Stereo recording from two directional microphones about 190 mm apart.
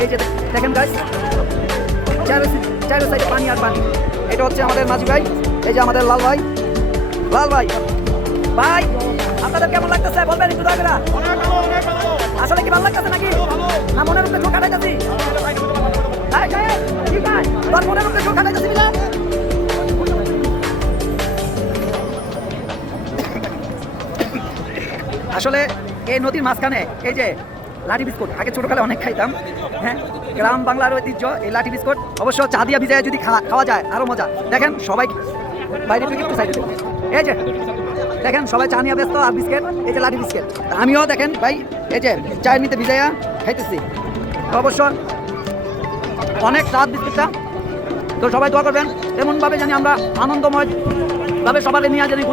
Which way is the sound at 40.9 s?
5° left (ahead or behind).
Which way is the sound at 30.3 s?
10° left (ahead or behind).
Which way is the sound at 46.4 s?
Centre (ahead or behind).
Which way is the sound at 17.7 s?
15° right (ahead or behind).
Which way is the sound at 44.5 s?
10° right (ahead or behind).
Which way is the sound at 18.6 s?
25° right (ahead or behind).